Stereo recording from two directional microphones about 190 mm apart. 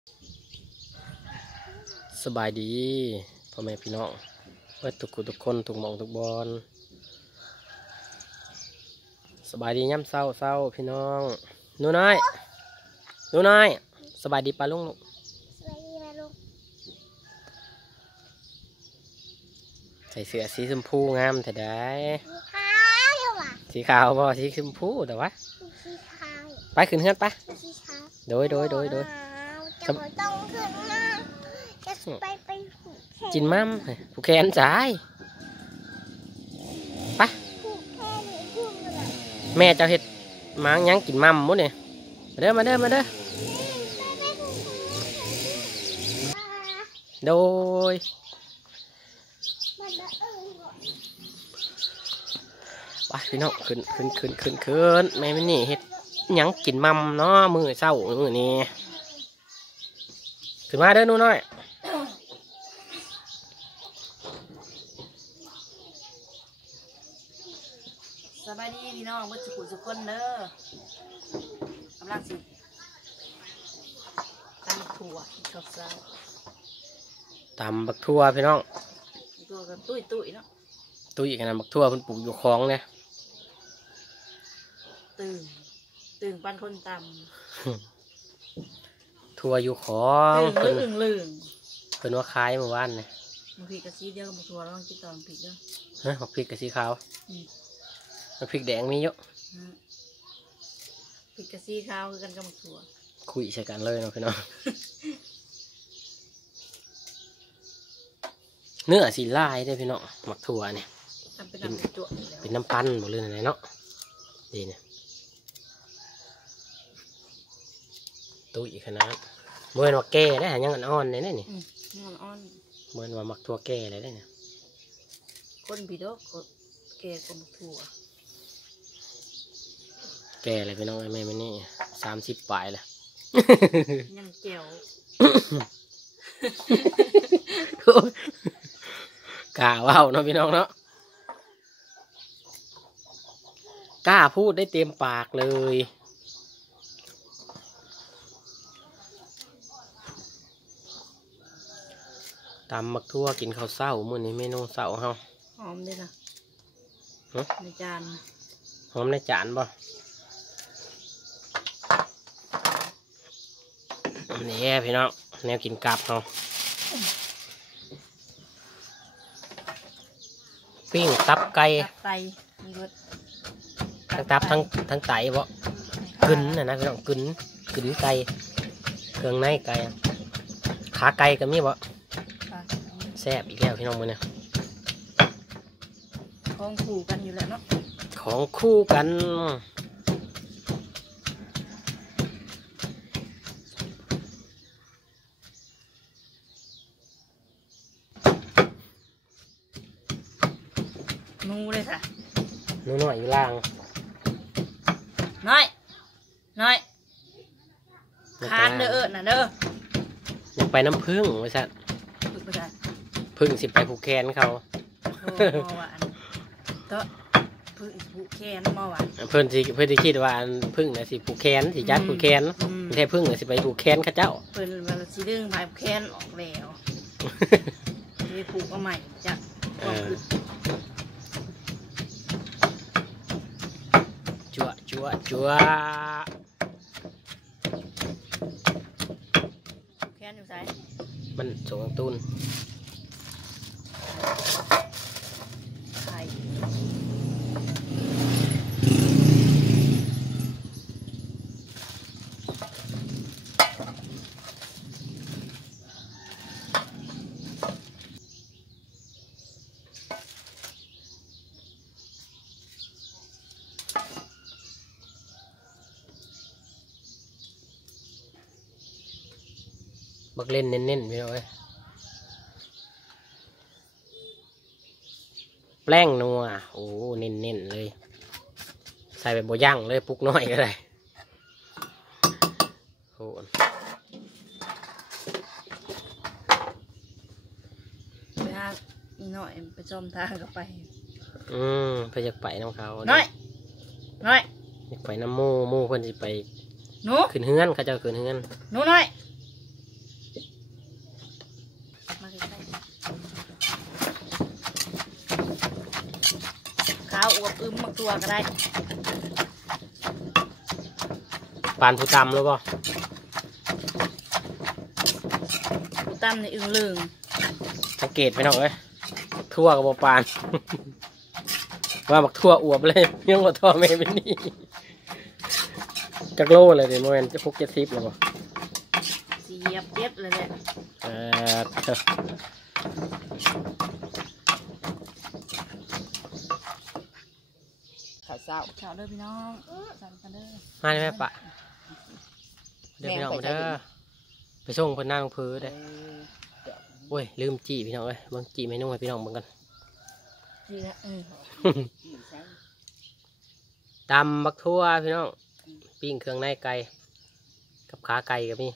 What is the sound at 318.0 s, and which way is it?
Speech, 5° left (ahead or behind).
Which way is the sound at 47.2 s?
Centre (ahead or behind).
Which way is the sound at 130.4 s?
Centre (ahead or behind).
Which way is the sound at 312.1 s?
5° left (ahead or behind).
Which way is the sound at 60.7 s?
Centre (ahead or behind).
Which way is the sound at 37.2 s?
Centre (ahead or behind).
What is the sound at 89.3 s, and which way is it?
Speech, centre (ahead or behind).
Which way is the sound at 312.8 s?
15° right (ahead or behind).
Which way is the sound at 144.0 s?
5° right (ahead or behind).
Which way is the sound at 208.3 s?
Centre (ahead or behind).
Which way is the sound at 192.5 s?
5° right (ahead or behind).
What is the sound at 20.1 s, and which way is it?
Speech, centre (ahead or behind).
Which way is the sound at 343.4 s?
5° left (ahead or behind).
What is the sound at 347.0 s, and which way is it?
Speech, 5° left (ahead or behind).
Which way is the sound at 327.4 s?
10° right (ahead or behind).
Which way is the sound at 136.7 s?
20° right (ahead or behind).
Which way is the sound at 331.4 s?
5° right (ahead or behind).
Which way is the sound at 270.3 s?
5° left (ahead or behind).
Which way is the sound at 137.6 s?
10° right (ahead or behind).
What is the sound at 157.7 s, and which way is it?
Speech, 5° right (ahead or behind).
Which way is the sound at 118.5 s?
Centre (ahead or behind).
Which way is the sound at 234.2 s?
Centre (ahead or behind).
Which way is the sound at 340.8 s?
5° left (ahead or behind).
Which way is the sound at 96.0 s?
Centre (ahead or behind).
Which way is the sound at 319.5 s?
5° left (ahead or behind).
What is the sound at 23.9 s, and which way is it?
A woman's voice, 5° right (ahead or behind).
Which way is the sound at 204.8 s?
5° right (ahead or behind).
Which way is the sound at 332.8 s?
5° right (ahead or behind).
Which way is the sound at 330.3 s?
15° right (ahead or behind).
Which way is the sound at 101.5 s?
5° right (ahead or behind).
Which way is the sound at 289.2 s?
Centre (ahead or behind).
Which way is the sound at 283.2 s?
5° left (ahead or behind).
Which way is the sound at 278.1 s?
20° right (ahead or behind).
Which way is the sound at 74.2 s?
10° right (ahead or behind).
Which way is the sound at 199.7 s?
5° right (ahead or behind).